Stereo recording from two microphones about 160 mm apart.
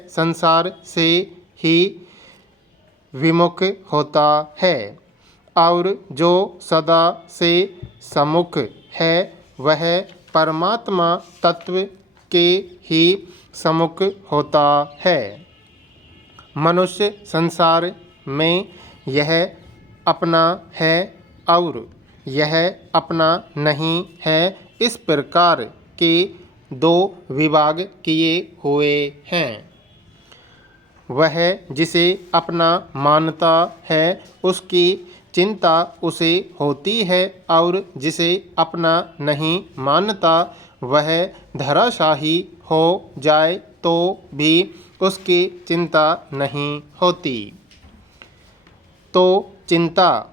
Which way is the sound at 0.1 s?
20° right (ahead or behind).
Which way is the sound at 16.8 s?
15° right (ahead or behind).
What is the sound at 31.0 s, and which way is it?
Speech, 15° right (ahead or behind).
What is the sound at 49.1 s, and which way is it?
Speech, 20° right (ahead or behind).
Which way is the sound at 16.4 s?
15° right (ahead or behind).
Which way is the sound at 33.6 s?
20° right (ahead or behind).